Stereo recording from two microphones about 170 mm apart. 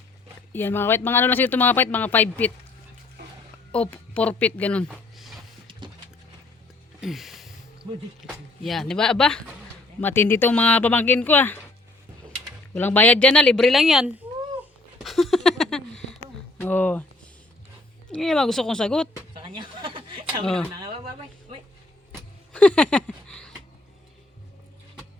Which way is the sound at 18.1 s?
Centre (ahead or behind).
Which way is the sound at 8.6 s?
Centre (ahead or behind).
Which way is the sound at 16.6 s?
10° left (ahead or behind).